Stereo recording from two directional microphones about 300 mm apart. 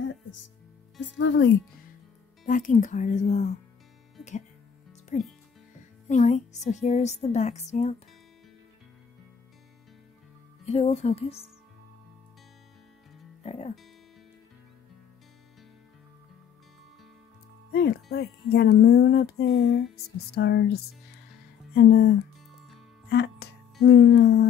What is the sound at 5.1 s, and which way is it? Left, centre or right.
Speech, left.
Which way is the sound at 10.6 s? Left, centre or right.
Left.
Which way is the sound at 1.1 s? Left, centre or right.
Left.